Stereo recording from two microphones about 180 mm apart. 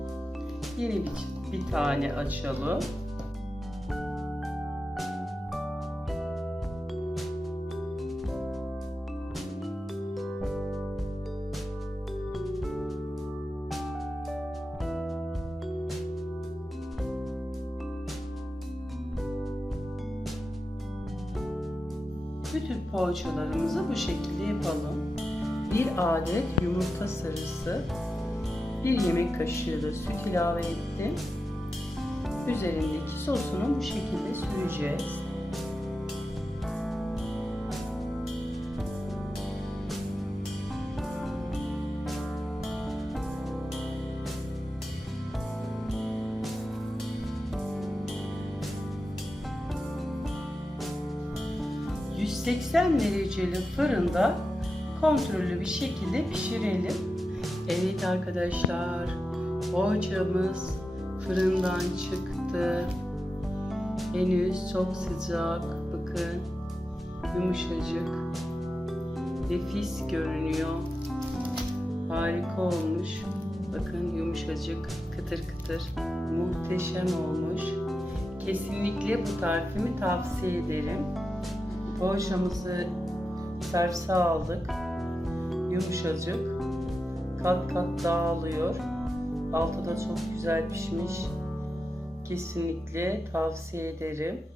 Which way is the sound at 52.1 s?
Centre (ahead or behind).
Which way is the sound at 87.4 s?
15° right (ahead or behind).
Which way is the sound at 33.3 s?
Centre (ahead or behind).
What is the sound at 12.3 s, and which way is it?
Music, centre (ahead or behind).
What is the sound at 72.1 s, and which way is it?
Speech, 5° right (ahead or behind).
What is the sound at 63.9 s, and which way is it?
A woman's voice, 5° right (ahead or behind).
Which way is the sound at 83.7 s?
20° right (ahead or behind).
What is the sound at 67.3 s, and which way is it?
A woman's voice, 5° right (ahead or behind).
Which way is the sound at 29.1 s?
15° left (ahead or behind).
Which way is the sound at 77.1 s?
Centre (ahead or behind).